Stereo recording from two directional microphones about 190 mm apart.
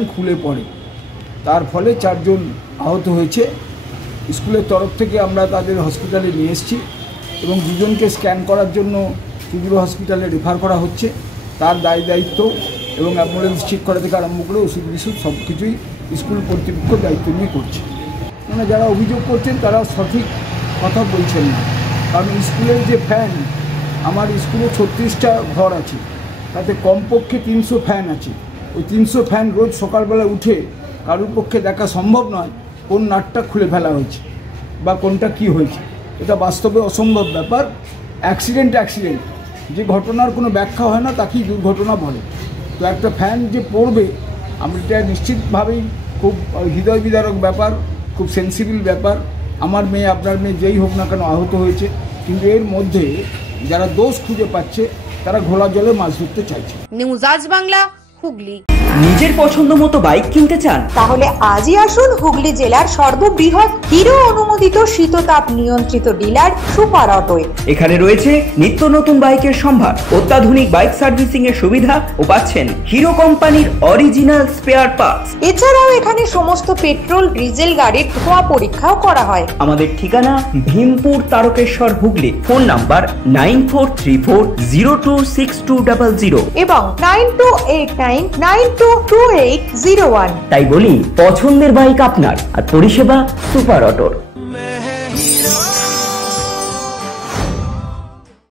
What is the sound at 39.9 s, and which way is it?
Speech, 20° left (ahead or behind).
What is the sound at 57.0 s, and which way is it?
A woman's voice, 15° right (ahead or behind).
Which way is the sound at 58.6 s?
Centre (ahead or behind).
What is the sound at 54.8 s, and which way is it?
Speech, 20° left (ahead or behind).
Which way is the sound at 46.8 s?
15° left (ahead or behind).